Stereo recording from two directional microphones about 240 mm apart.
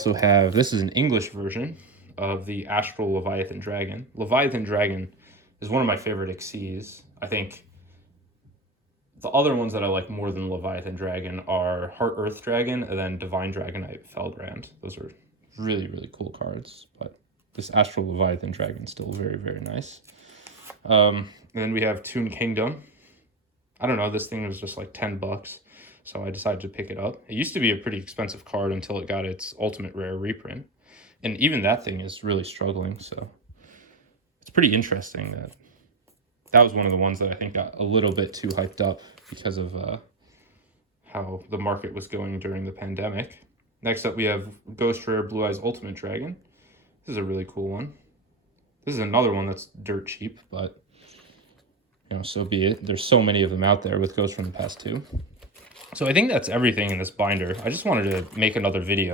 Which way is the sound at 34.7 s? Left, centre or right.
Right.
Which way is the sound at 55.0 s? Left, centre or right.
Centre.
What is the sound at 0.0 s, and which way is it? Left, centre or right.
Speech, centre.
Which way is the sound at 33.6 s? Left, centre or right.
Right.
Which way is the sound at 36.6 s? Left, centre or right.
Right.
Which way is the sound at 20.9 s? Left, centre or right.
Right.